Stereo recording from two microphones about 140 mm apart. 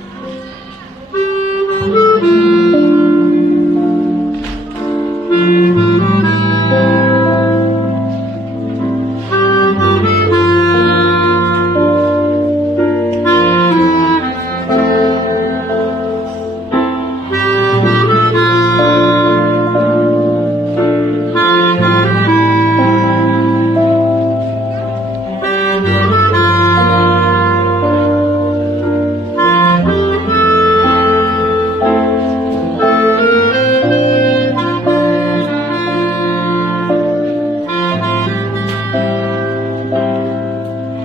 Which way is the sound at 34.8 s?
20° left (ahead or behind).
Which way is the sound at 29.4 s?
20° left (ahead or behind).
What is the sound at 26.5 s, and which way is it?
Music, 20° left (ahead or behind).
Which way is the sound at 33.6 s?
55° left (ahead or behind).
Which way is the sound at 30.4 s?
15° left (ahead or behind).